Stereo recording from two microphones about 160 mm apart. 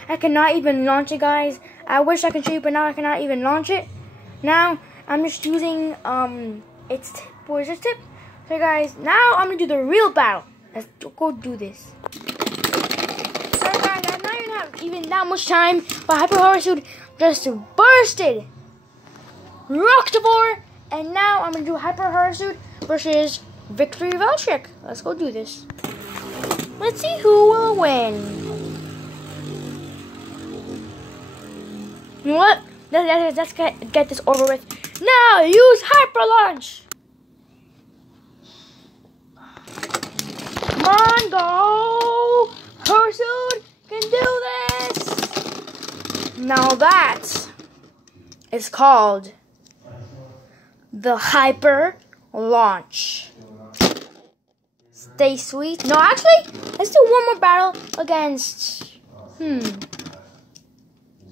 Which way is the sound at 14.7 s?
5° right (ahead or behind).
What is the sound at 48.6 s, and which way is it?
Speech, 15° right (ahead or behind).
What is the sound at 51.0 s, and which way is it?
Speech, 10° right (ahead or behind).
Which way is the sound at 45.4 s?
5° right (ahead or behind).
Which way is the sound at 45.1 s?
Centre (ahead or behind).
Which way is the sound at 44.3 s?
10° right (ahead or behind).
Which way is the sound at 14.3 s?
5° left (ahead or behind).